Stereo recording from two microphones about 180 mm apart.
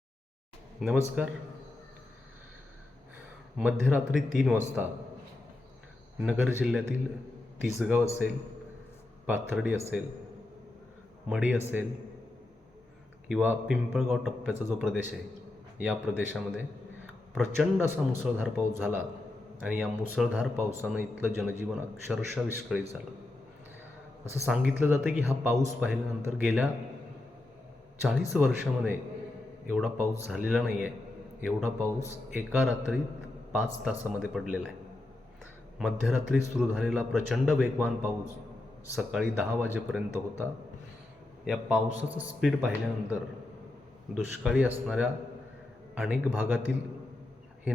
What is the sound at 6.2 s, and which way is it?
A man's voice, 10° right (ahead or behind).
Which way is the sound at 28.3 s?
Centre (ahead or behind).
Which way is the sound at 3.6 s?
10° right (ahead or behind).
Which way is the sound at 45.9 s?
5° right (ahead or behind).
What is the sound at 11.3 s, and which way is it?
Speech, 5° right (ahead or behind).